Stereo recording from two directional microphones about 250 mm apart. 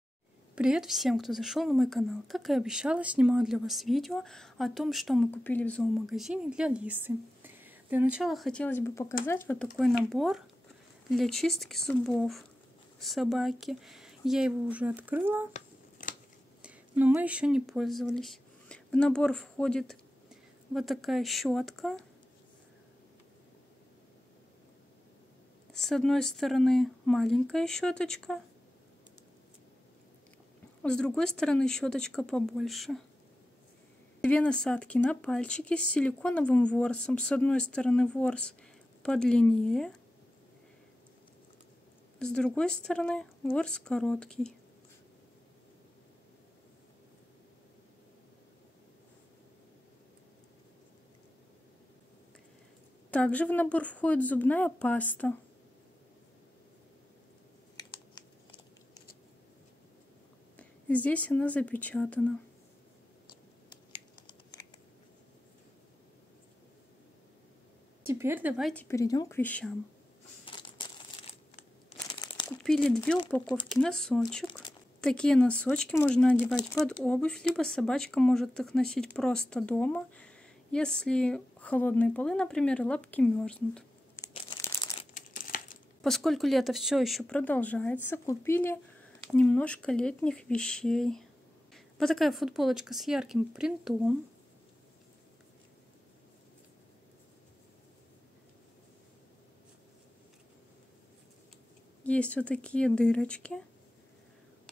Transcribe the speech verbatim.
Привет всем, кто зашел на мой канал. Как и обещала, снимаю для вас видео о том, что мы купили в зоомагазине для Лисы. Для начала хотелось бы показать вот такой набор для чистки зубов собаки. Я его уже открыла, но мы еще не пользовались. В набор входит вот такая щетка. С одной стороны маленькая щеточка, с другой стороны щеточка побольше. Две насадки на пальчики с силиконовым ворсом. С одной стороны ворс подлиннее, с другой стороны ворс короткий. Также в набор входит зубная паста. Здесь она запечатана. Теперь давайте перейдем к вещам. Купили две упаковки носочек. Такие носочки можно одевать под обувь, либо собачка может их носить просто дома, если холодные полы, например, и лапки мерзнут. Поскольку лето все еще продолжается, купили немножко летних вещей. Вот такая футболочка с ярким принтом. Есть вот такие дырочки.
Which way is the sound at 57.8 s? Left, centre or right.
Centre.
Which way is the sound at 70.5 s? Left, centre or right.
Centre.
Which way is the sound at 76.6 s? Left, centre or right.
Centre.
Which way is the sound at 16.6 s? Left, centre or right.
Centre.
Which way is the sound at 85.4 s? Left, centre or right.
Left.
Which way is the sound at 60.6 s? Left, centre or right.
Centre.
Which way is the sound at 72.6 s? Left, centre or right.
Centre.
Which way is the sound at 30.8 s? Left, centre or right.
Centre.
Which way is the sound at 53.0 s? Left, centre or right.
Centre.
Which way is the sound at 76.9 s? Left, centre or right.
Centre.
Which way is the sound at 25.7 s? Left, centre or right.
Centre.